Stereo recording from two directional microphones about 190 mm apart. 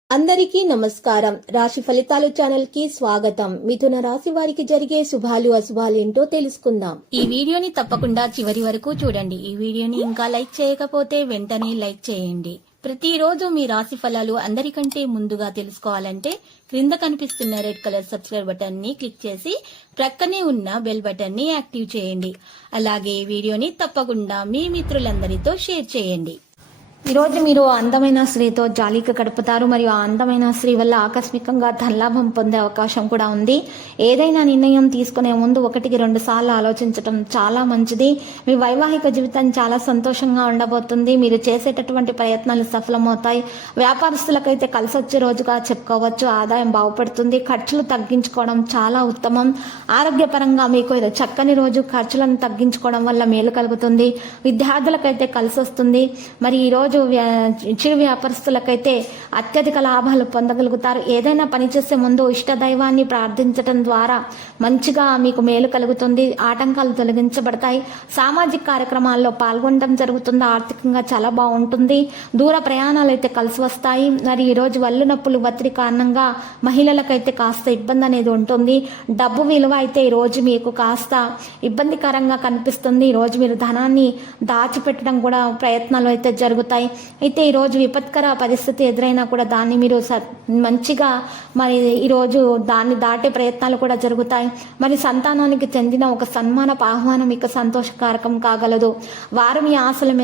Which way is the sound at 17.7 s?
25° right (ahead or behind).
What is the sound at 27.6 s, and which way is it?
A woman's voice, 35° left (ahead or behind).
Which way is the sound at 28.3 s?
55° right (ahead or behind).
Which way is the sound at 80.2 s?
40° right (ahead or behind).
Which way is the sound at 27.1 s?
15° left (ahead or behind).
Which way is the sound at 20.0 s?
25° right (ahead or behind).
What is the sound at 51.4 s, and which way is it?
A woman's voice, 45° right (ahead or behind).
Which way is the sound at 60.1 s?
40° right (ahead or behind).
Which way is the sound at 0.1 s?
20° right (ahead or behind).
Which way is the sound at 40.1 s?
40° right (ahead or behind).